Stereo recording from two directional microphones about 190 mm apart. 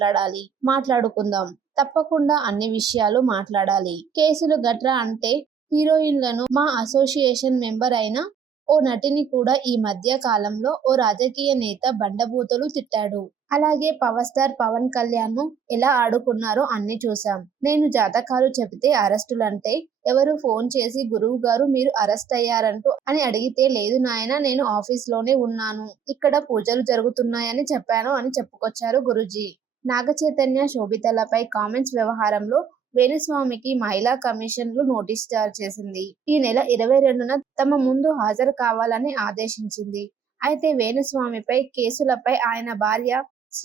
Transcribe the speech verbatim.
మాట్లాడాలి, మాట్లాడుకుందాం. తప్పకుండా అన్ని విషయాలు మాట్లాడాలి. కేసులు గట్రా అంటే హీరోయిన్లను మా అసోసియేషన్ మెంబర్ అయిన ఓ నటిని కూడా ఈ మధ్య కాలంలో ఓ రాజకీయ నేత బండబూతులు తిట్టాడు. అలాగే పవర్ స్టార్ పవన్ కళ్యాణ్ ను ఎలా ఆడుకున్నారో అన్ని చూసాం. నేను జాతకాలు చెబితే అరెస్టులంటే ఎవరు ఫోన్ చేసి గురువు గారు మీరు అరెస్ట్ అయ్యారంటూ అని అడిగితే లేదు నాయన నేను ఆఫీస్ లోనే ఉన్నాను, ఇక్కడ పూజలు జరుగుతున్నాయని చెప్పాను అని చెప్పుకొచ్చారు గురూజీ. నాగచైతన్య శోభితలపై కామెంట్స్ వ్యవహారంలో వేణుస్వామికి మహిళా కమిషన్లు నోటీస్ జారీ చేసింది. ఈ నెల ఇరవై రెండున తమ ముందు హాజరు కావాలని ఆదేశించింది. అయితే వేణుస్వామిపై కేసులపై ఆయన భార్య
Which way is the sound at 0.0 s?
25° right (ahead or behind).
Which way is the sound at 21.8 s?
15° right (ahead or behind).